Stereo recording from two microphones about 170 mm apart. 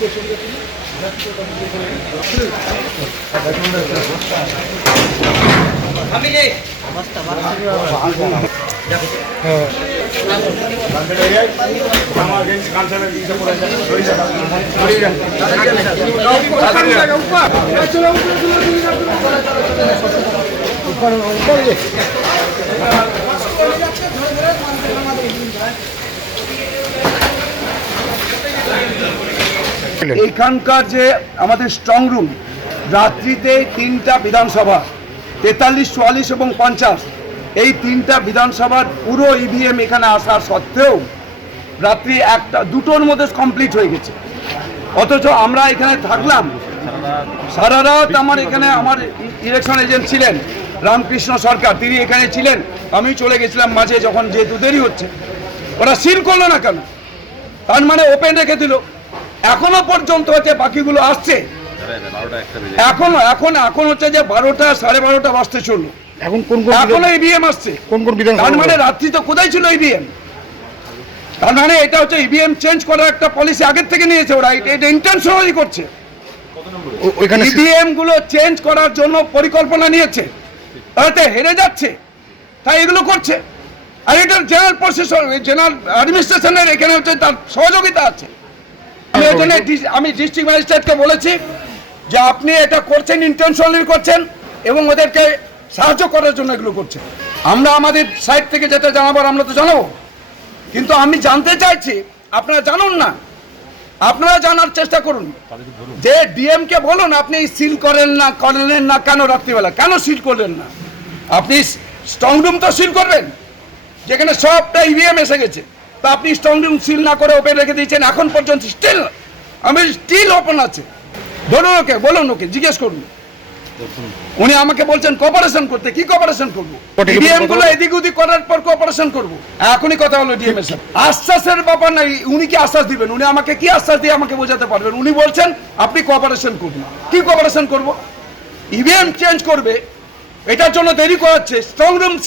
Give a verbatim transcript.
এইখানকার যে আমাদের স্ট্রং রুম রাত্রিতে তিনটা বিধানসভা তেতাল্লিশ চুয়াল্লিশ এবং পঞ্চাশ এই তিনটা বিধানসভার পুরো ইভিএম এখানে আসার সত্ত্বেও রাত্রি একটা দুটোর মধ্যে কমপ্লিট হয়ে গেছে, অথচ আমরা এখানে থাকলাম সারা রাত। আমার এখানে আমার ইলেকশন এজেন্ট ছিলেন রামকৃষ্ণ সরকার, তিনি এখানে ছিলেন, আমি চলে গেছিলাম মাঝে যখন যেহেতু দেরি হচ্ছে। ওরা সিল করলো না কেন? তার মানে ওপেন রেখে দিল। এখনো পর্যন্ত হচ্ছে বাকিগুলো আসছে, এখনো এখন এখন হচ্ছে যে বারোটা সাড়ে বারোটা বাজতে চললো, এখন কোন কোন এখনো ইভিএম আসছে। কোন কোন বিধানসভা? তার মানে রাত্রি তো কোথায় ছিল ইভিএম? তার মানে এটা হচ্ছে ইভিএম চেঞ্জ করার একটা পলিসি আগের থেকে নিয়েছে ওরা, এটা ইন্টেনশনালি করছে। ইভিএম গুলো চেঞ্জ করার জন্য পরিকল্পনা নিয়েছে, তাতে হেরে যাচ্ছে তাই এগুলো করছে। আর এটার জেনারেল প্রশাসন জেনারেল অ্যাডমিনিস্ট্রেশনের এখানে হচ্ছে তার সহযোগিতা আছে। আমি এই জন্য আমি ডিস্ট্রিক্ট ম্যাজিস্ট্রেটকে বলেছি যে আপনি এটা করছেন ইন্টেনশনালি করছেন এবং ওদেরকে সাহায্য করার জন্য এগুলো করছেন। আমরা আমাদের সাইড থেকে যেটা জানাবার আমরা তো জানাবো, কিন্তু আমি জানতে চাইছি আপনারা জানুন না, আপনারা জানার চেষ্টা করুন যে ডিএম কে বলুন আপনি সিল করেন না করলেন না কেন? রাত্রিবেলা কেন সিল করলেন না? আপনি স্ট্রং রুম তো সিল করবেন, যেখানে সবটা ইভিএম এসে গেছে, তা আপনি স্ট্রং রুম সিল না করে ওপেন রেখে দিয়েছেন। এখন পর্যন্ত স্টিল আমি স্টিল ওপেন আছে। ধরুন ওকে, বলুন ওকে, জিজ্ঞেস করুন। উনি আমাকে বলছেন কোঅপারেশন করতে, কি কোঅপারেশন করবো? ডিএম গুলো এদিক ওদিক করার পর কোঅপারেশন করবো? এখনই কথা হলো ডিএম এর সাথে। আশ্বাসের ব্যাপার নাই, উনি কি আশ্বাস দিবেন? উনি আমাকে কি আশ্বাস দিয়ে আমাকে বোঝাতে পারবেন? উনি বলছেন আপনি কোঅপারেশন করবেন। কি কোঅপারেশন করবো? ইভিএম চেঞ্জ করবে, এটার জন্য দেরি করাচ্ছে। Strong room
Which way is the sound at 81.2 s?
30° left (ahead or behind).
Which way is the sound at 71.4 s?
25° left (ahead or behind).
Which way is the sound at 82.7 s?
30° left (ahead or behind).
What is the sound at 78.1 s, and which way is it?
A man's voice, 20° left (ahead or behind).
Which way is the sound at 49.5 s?
15° left (ahead or behind).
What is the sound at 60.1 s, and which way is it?
Speech, 20° left (ahead or behind).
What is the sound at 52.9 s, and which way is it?
A man's voice, 40° left (ahead or behind).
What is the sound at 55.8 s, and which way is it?
A man's voice, 30° left (ahead or behind).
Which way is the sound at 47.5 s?
25° left (ahead or behind).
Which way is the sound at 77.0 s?
Centre (ahead or behind).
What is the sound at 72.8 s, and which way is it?
A man's voice, 25° left (ahead or behind).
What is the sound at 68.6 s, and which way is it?
A man's voice, 25° left (ahead or behind).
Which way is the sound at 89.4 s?
25° left (ahead or behind).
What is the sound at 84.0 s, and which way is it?
A man's voice, 30° left (ahead or behind).